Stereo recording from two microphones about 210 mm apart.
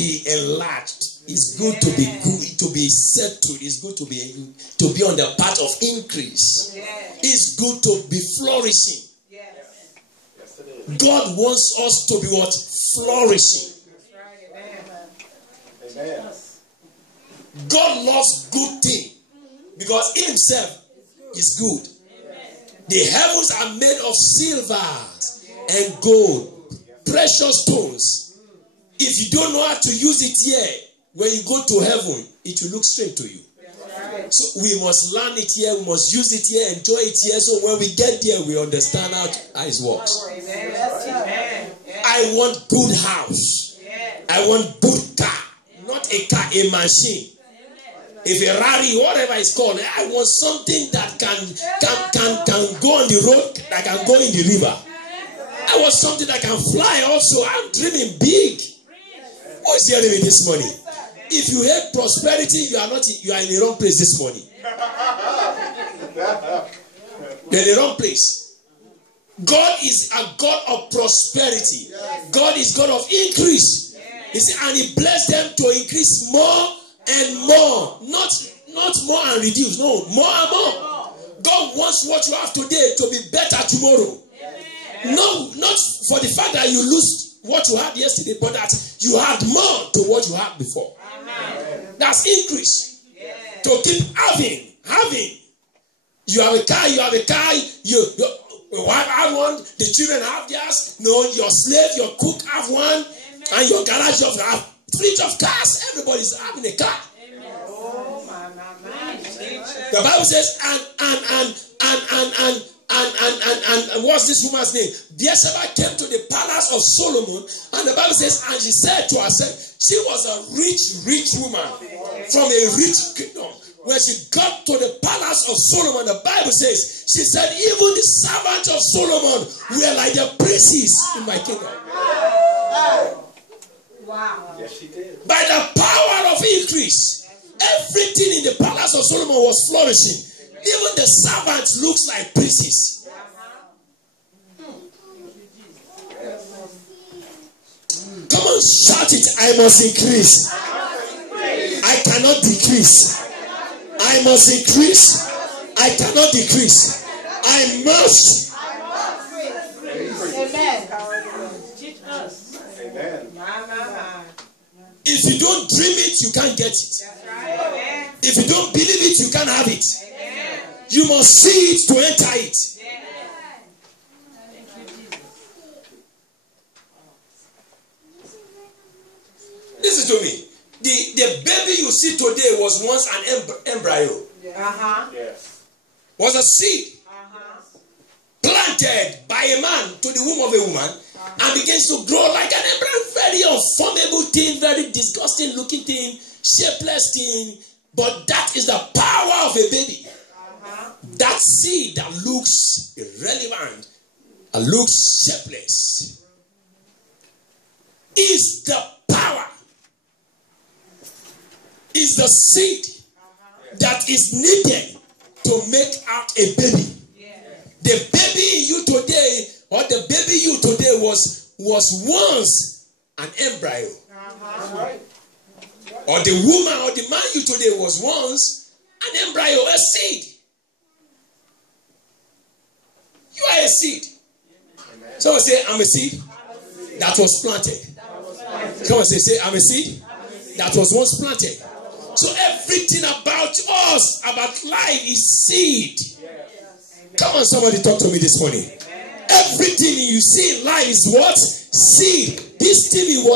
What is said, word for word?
be enlarged. It's good to be good, to be settled. It's good to be to be on the path of increase. It's good to be flourishing. God wants us to be what? Flourishing. God loves good things because in himself is good. The heavens are made of silver and gold, precious stones. If you don't know how to use it here, when you go to heaven, it will look strange to you. So we must learn it here, we must use it here, enjoy it here, so when we get there, we understand how, how it works. I want good house. I want good car. Not a car, a machine. A Ferrari, whatever it's called. I want something that can, can, can, can go on the road, that can go in the river. I want something that can fly also. I'm dreaming big. Who is hearing me this morning? If you hate prosperity, you are not you are in the wrong place this morning. You're in the wrong place. God is a God of prosperity. God is God of increase. You see, and he blessed them to increase more and more. Not, not more and reduce. No, more and more. God wants what you have today to be better tomorrow. No, not for the fact that you lose what you had yesterday, but that you had more to what you had before. Amen. That's increase. Yeah. To keep having, having. You have a car, you have a car, you, your wife have one, the children have theirs. No, your slave, your cook have one, amen. And your garage you have fleet of cars. Everybody's having a car. Oh, my, my, my. The Bible says, and and and and and and. And, and, and, and what's this woman's name? Bathsheba came to the palace of Solomon, and the Bible says, and she said to herself, she was a rich, rich woman from a rich kingdom. When she got to the palace of Solomon, the Bible says, she said, even the servants of Solomon were like the princes in my kingdom. Wow. Yes, she did. By the power of increase, everything in the palace of Solomon was flourishing. Even the servants looks like princes. Come on, shout it. I must increase. I cannot decrease. I must increase. I cannot decrease. I must. Amen. If you don't dream it, you can't get it. If you don't believe it, you can't have it. You must see it to enter it. Listen to me. The, the baby you see today was once an embryo. Uh-huh. Yes. Was a seed. Uh-huh. Planted by a man to the womb of a woman. Uh-huh. And begins to grow like an embryo. Very unformable thing. Very disgusting looking thing. Shapeless thing. But that is the power of a baby. Uh-huh. That seed that looks irrelevant, that looks shapeless, is the power, is the seed uh-huh. that is needed to make out a baby. Yeah. The baby in you today, or the baby you today was, was once an embryo. Uh-huh. Right. Or the woman or the man you today was once an embryo, a seed. You are a seed. Amen. Someone say, I'm a seed that was planted. Come on, say, say, I'm a seed that was once planted. So everything about us, about life is seed. Come on, somebody talk to me this morning. Everything you see in life is what? Seed. This T V was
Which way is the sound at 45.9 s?
45° left (ahead or behind).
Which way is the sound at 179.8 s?
45° left (ahead or behind).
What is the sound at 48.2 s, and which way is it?
Speech, 50° left (ahead or behind).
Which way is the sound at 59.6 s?
45° left (ahead or behind).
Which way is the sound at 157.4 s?
45° left (ahead or behind).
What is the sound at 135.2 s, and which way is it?
Speech, 45° left (ahead or behind).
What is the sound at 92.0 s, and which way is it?
Dog, 45° left (ahead or behind).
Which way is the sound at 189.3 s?
45° left (ahead or behind).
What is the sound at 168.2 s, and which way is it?
Music, 45° left (ahead or behind).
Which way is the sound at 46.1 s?
45° left (ahead or behind).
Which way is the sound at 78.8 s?
45° left (ahead or behind).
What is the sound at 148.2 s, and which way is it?
Music, 45° left (ahead or behind).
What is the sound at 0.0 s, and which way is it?
Speech, 45° left (ahead or behind).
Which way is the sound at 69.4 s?
45° left (ahead or behind).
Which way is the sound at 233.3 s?
45° left (ahead or behind).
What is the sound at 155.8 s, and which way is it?
Music, 45° left (ahead or behind).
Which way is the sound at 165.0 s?
45° left (ahead or behind).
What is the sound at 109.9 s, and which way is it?
Speech, 45° left (ahead or behind).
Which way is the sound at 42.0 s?
45° left (ahead or behind).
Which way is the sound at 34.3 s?
45° left (ahead or behind).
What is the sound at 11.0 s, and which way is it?
Speech, 45° left (ahead or behind).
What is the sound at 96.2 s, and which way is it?
Speech, 45° left (ahead or behind).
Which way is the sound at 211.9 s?
45° left (ahead or behind).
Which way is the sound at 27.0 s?
45° left (ahead or behind).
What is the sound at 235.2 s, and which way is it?
Music, 45° left (ahead or behind).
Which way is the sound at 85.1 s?
45° left (ahead or behind).